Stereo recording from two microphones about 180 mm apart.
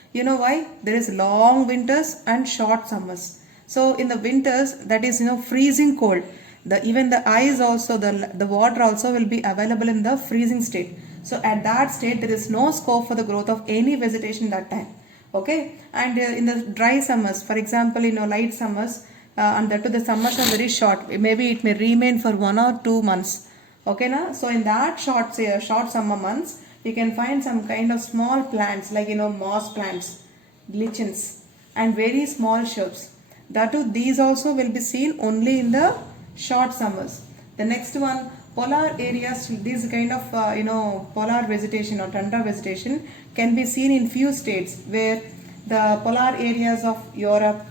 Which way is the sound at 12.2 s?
60° right (ahead or behind).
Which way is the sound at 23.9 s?
55° right (ahead or behind).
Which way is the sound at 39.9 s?
65° right (ahead or behind).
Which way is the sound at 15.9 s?
55° right (ahead or behind).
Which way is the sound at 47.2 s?
45° right (ahead or behind).